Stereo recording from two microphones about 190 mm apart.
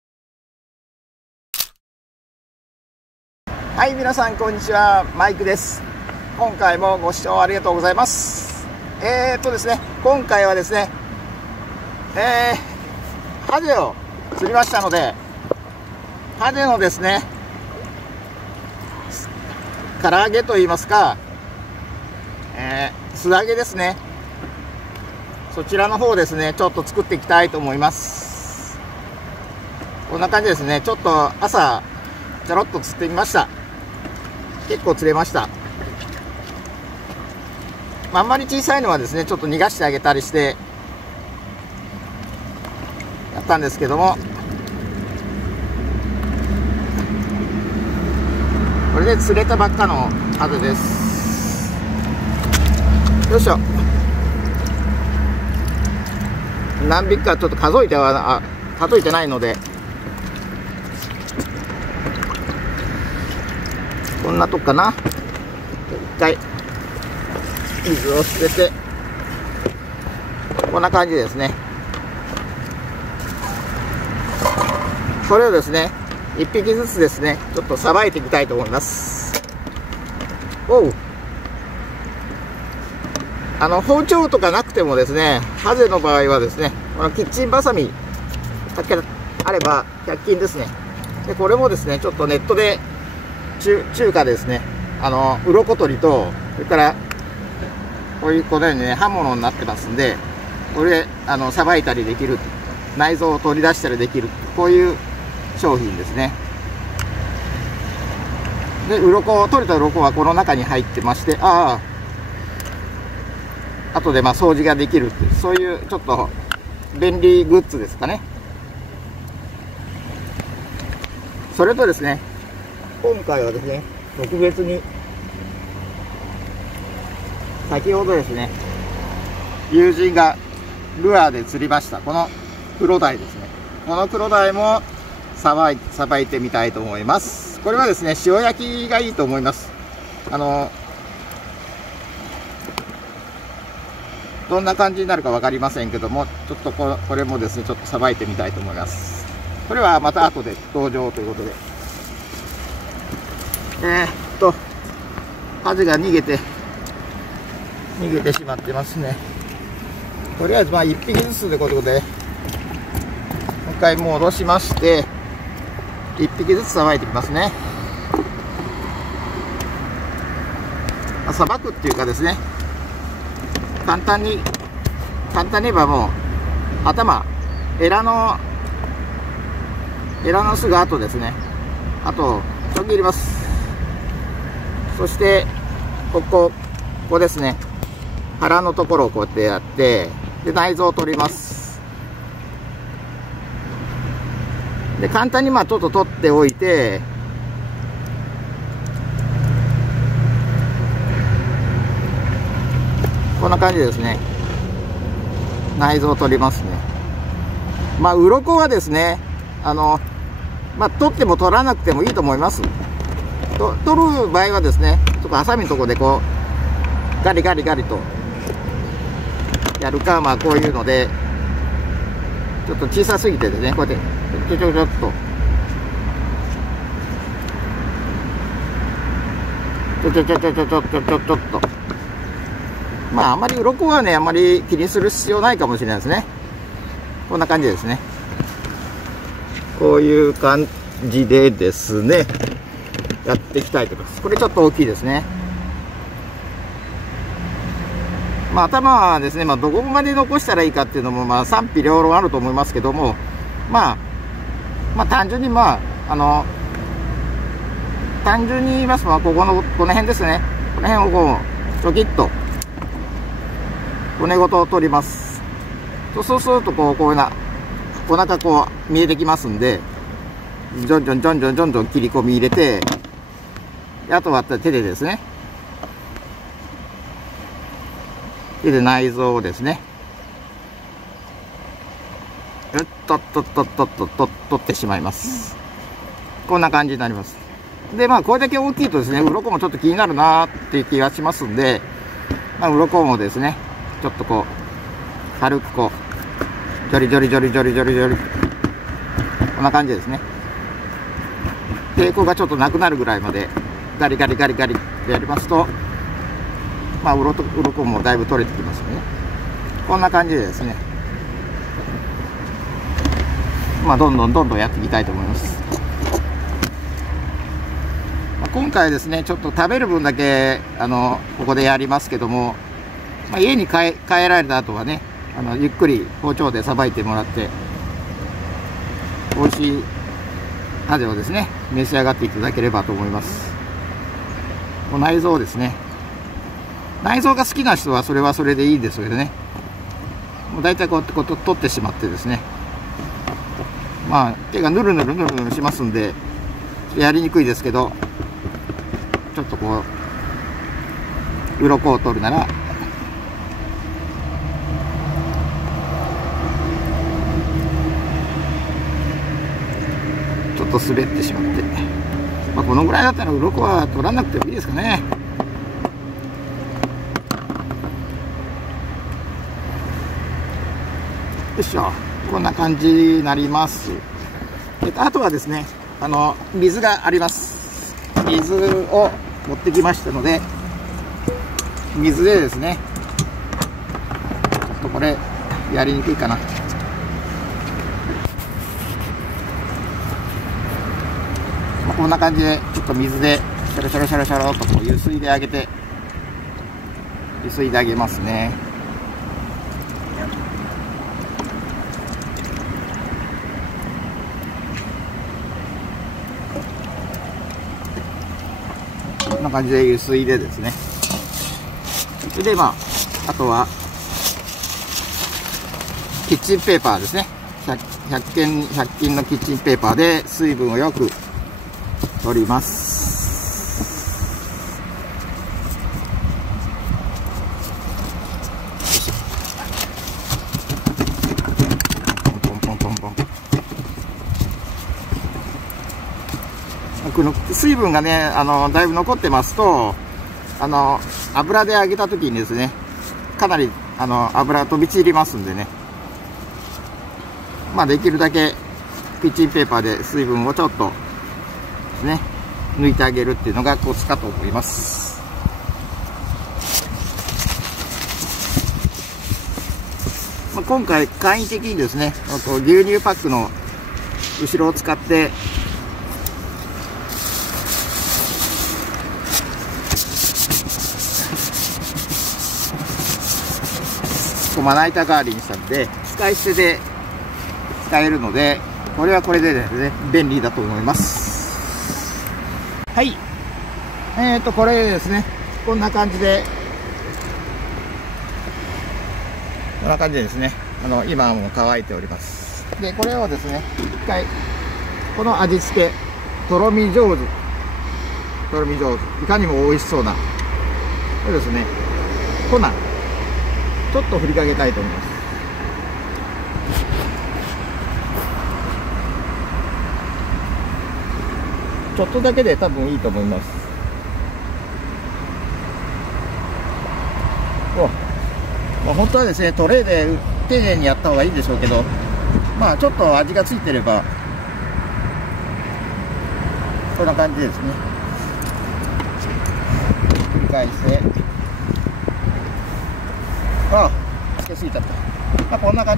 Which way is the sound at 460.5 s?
15° right (ahead or behind).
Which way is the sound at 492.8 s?
20° right (ahead or behind).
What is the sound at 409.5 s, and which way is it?
Speech, 5° right (ahead or behind).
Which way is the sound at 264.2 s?
10° right (ahead or behind).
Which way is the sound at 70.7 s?
5° right (ahead or behind).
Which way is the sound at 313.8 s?
10° left (ahead or behind).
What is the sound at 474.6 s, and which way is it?
Speech, 10° right (ahead or behind).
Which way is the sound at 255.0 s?
10° right (ahead or behind).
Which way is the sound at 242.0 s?
10° right (ahead or behind).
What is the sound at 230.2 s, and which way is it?
Speech, 10° right (ahead or behind).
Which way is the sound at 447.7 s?
10° right (ahead or behind).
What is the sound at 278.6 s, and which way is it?
Speech, 5° right (ahead or behind).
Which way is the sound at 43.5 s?
Centre (ahead or behind).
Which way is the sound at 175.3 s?
5° right (ahead or behind).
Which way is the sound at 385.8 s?
5° right (ahead or behind).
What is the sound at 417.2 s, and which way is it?
Speech, 5° right (ahead or behind).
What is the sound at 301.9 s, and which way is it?
Speech, 10° right (ahead or behind).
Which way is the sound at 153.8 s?
5° left (ahead or behind).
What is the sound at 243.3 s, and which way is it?
Speech, 10° right (ahead or behind).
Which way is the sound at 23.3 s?
Centre (ahead or behind).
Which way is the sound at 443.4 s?
10° right (ahead or behind).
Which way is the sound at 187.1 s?
10° right (ahead or behind).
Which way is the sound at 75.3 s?
10° right (ahead or behind).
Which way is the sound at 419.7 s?
5° right (ahead or behind).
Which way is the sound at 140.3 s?
Centre (ahead or behind).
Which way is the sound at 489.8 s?
55° right (ahead or behind).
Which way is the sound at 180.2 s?
10° right (ahead or behind).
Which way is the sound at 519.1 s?
50° right (ahead or behind).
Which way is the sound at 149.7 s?
5° right (ahead or behind).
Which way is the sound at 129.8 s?
5° left (ahead or behind).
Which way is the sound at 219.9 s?
5° right (ahead or behind).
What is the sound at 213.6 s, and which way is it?
Speech, 15° right (ahead or behind).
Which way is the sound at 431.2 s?
15° left (ahead or behind).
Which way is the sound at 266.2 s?
10° right (ahead or behind).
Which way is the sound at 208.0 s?
15° right (ahead or behind).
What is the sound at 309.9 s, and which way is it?
Speech, 10° right (ahead or behind).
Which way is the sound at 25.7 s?
5° right (ahead or behind).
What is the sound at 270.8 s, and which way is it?
Speech, 10° right (ahead or behind).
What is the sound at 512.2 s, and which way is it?
Speech, 35° right (ahead or behind).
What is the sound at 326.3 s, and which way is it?
Speech, 10° right (ahead or behind).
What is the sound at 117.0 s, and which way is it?
Speech, 5° right (ahead or behind).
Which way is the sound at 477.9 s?
10° right (ahead or behind).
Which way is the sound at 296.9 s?
10° right (ahead or behind).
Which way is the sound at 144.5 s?
Centre (ahead or behind).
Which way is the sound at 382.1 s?
10° right (ahead or behind).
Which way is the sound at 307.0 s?
10° right (ahead or behind).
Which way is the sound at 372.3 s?
5° right (ahead or behind).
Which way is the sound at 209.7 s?
15° right (ahead or behind).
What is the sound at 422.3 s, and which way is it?
Speech, 10° right (ahead or behind).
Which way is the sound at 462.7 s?
10° right (ahead or behind).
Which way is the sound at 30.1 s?
Centre (ahead or behind).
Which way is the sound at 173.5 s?
5° right (ahead or behind).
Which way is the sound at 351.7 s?
5° right (ahead or behind).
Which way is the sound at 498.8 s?
15° right (ahead or behind).